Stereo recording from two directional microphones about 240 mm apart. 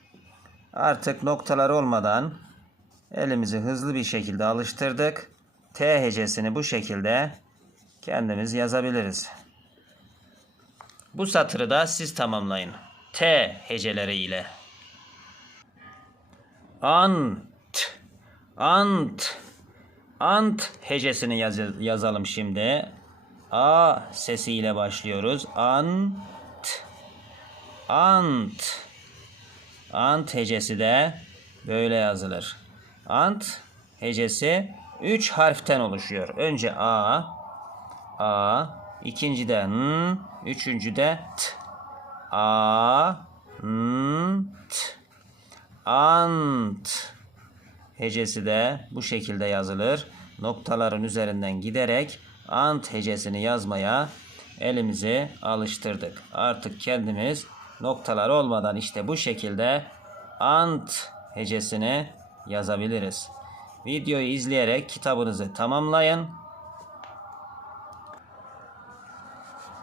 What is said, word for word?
Artık noktalar olmadan elimizi hızlı bir şekilde alıştırdık. T hecesini bu şekilde kendimiz yazabiliriz. Bu satırı da siz tamamlayın. T heceleri ile. Ant. Ant. Ant hecesini yaz yazalım şimdi. A sesiyle başlıyoruz. Ant. Ant. Ant hecesi de böyle yazılır. Ant hecesi üç harften oluşuyor. Önce A, A, ikinci de N, üçüncü de T. A, N, T. Ant hecesi de bu şekilde yazılır. Noktaların üzerinden giderek ant hecesini yazmaya elimizi alıştırdık. Artık kendimiz noktalar olmadan işte bu şekilde ant hecesini yazabiliriz. Videoyu izleyerek kitabınızı tamamlayın.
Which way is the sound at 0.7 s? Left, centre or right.
Centre.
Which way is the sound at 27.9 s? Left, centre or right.
Right.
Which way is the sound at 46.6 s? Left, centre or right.
Centre.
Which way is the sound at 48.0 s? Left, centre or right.
Centre.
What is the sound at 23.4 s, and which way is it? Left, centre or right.
Speech, right.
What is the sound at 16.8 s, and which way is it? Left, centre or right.
Speech, centre.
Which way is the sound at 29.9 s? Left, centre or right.
Right.